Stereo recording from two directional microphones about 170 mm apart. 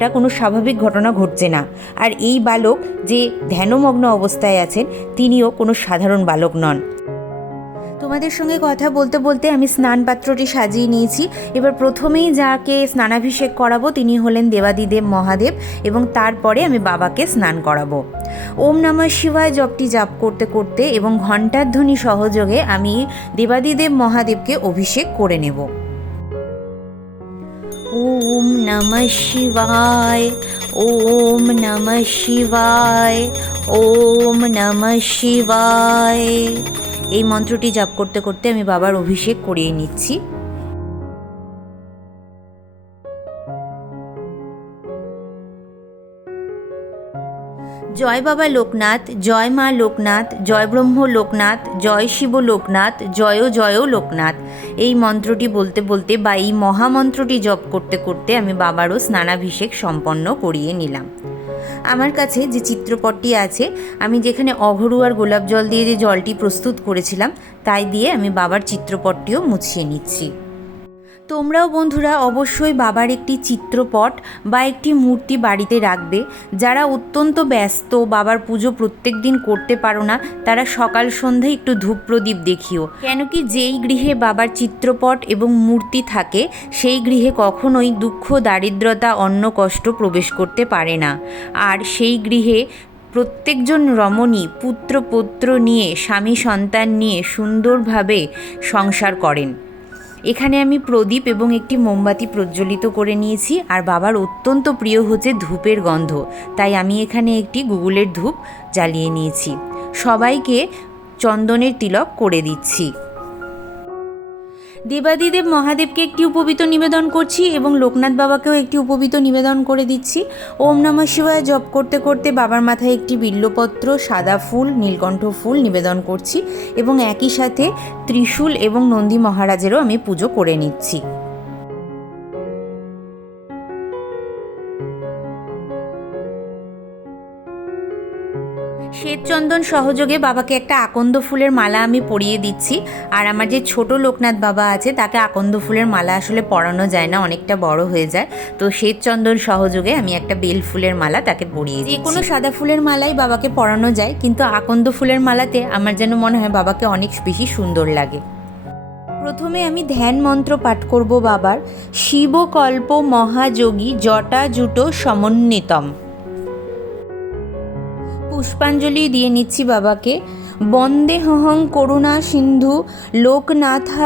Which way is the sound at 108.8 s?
5° left (ahead or behind).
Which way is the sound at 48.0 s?
Centre (ahead or behind).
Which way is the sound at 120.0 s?
10° left (ahead or behind).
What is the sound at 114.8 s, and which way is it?
A woman's voice, 10° left (ahead or behind).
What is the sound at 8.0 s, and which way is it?
A woman's voice, 20° left (ahead or behind).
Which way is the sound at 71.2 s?
Centre (ahead or behind).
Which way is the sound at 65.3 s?
15° left (ahead or behind).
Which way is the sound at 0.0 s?
5° left (ahead or behind).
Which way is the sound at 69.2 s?
15° left (ahead or behind).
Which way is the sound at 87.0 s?
10° left (ahead or behind).